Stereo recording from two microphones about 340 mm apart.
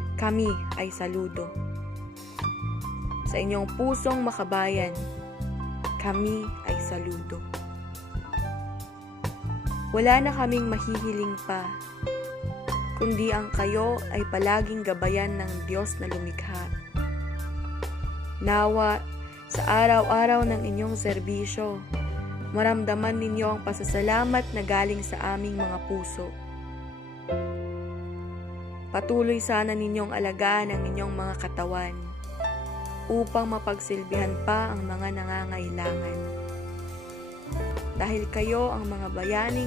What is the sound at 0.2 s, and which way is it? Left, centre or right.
Speech, centre.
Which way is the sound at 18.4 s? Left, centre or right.
Centre.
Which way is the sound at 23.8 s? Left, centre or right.
Centre.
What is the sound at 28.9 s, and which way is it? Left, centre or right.
Music, centre.